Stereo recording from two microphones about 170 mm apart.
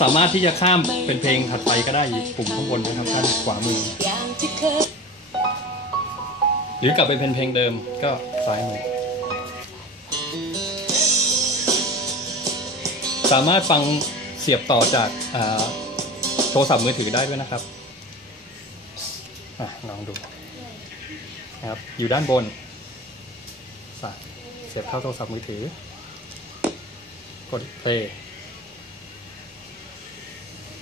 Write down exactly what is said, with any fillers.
สามารถที่จะข้ามเป็นเพลงถัดไปก็ได้อีกปุ่มข้างบนนะครับด้านขวามือหรือกลับไปเป็นเพลงเดิมก็ซ้ายมือสามารถฟังเสียบต่อจากโทรศัพท์มือถือได้ด้วยนะครับลองดูนะครับอยู่ด้านบนเสียบเข้าโทรศัพท์มือถือกดเพลย์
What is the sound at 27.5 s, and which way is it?
Speech, 25° left (ahead or behind).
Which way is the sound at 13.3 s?
30° left (ahead or behind).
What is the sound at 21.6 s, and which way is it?
Speech, 20° left (ahead or behind).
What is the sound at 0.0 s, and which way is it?
Speech, 35° left (ahead or behind).